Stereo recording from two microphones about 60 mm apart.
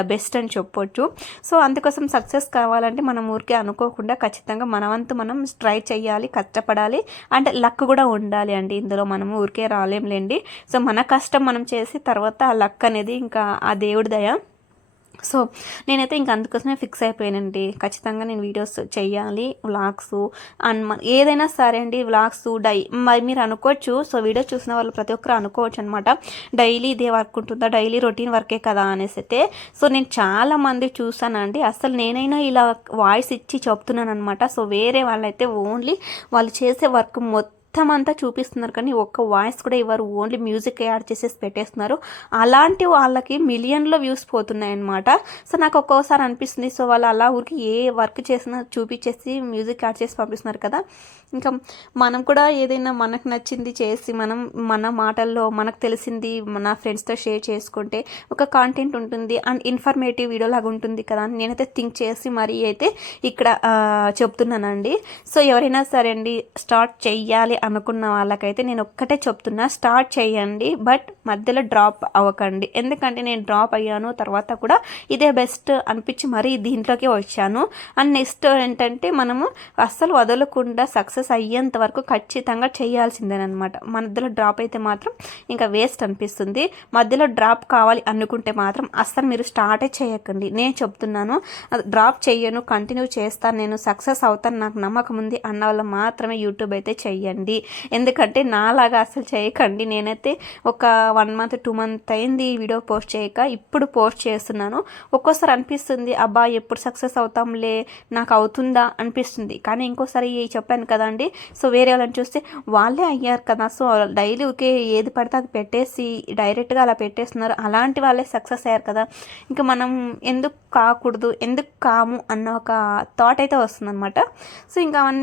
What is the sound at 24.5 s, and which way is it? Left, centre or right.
A woman's voice, left.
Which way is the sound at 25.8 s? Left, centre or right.
Centre.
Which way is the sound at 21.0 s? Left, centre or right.
Left.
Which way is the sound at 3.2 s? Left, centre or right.
Left.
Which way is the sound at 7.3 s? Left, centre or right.
Left.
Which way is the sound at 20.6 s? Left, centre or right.
Left.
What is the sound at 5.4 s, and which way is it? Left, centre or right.
A woman's voice, left.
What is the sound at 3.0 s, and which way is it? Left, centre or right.
A woman's voice, left.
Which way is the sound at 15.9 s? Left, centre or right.
Left.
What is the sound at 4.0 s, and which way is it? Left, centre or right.
Speech, left.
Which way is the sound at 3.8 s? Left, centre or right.
Left.